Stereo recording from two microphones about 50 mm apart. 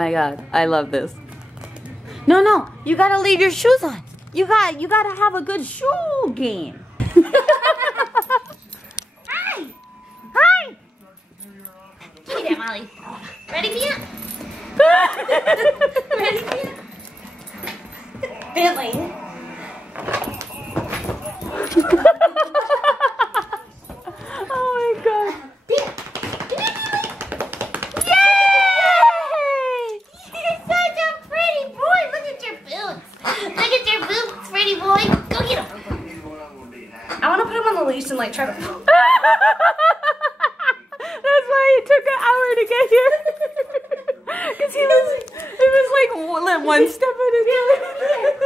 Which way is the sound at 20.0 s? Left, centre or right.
Right.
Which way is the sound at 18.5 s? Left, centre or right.
Right.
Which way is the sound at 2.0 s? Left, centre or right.
Centre.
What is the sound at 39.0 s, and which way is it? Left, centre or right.
Snicker, left.